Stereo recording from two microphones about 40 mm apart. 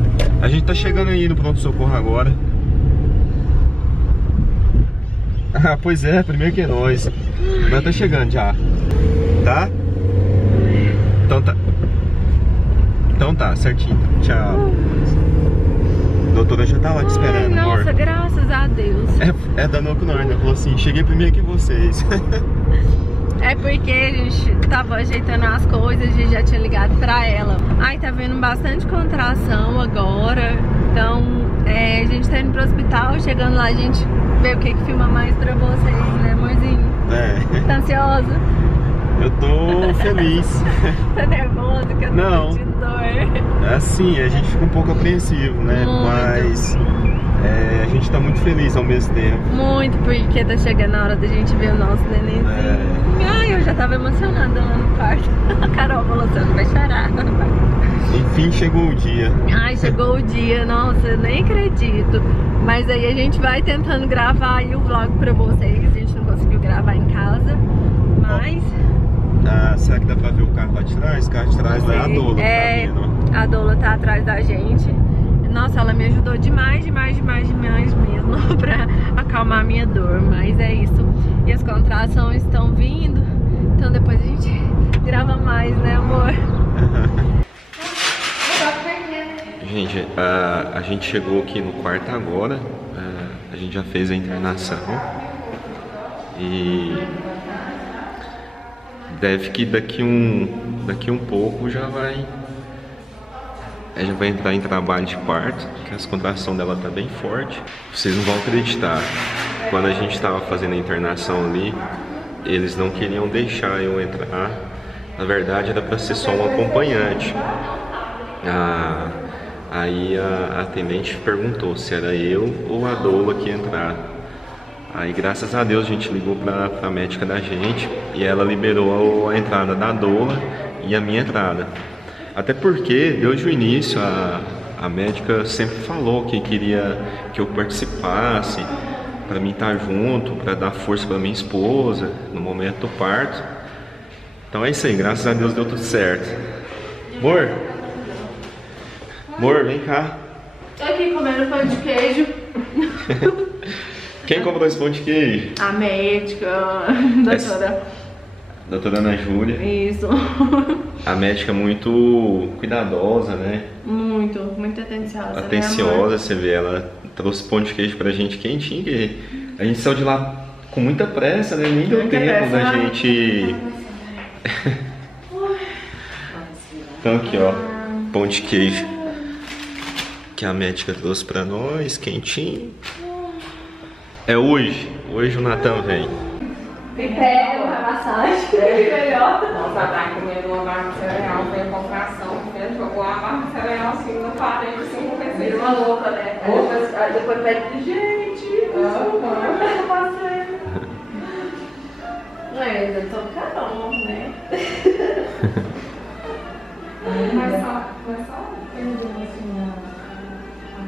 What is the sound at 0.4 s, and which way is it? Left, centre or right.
Speech, centre.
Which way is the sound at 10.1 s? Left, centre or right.
Left.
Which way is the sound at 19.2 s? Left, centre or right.
Left.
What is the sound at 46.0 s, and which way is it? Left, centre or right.
Speech, centre.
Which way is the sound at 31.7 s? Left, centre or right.
Centre.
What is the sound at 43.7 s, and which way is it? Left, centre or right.
Speech, centre.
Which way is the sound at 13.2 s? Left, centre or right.
Centre.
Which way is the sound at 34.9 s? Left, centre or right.
Centre.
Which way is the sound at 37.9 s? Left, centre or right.
Centre.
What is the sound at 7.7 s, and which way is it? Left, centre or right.
Vehicle, left.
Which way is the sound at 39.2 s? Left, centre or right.
Centre.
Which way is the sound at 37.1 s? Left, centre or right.
Centre.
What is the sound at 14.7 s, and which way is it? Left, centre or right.
Speech, centre.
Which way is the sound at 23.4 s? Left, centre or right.
Centre.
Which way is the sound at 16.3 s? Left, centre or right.
Centre.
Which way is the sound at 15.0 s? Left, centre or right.
Left.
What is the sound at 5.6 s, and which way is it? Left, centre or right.
Speech, centre.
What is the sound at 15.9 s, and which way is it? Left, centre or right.
Vehicle, centre.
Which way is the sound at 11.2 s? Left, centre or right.
Centre.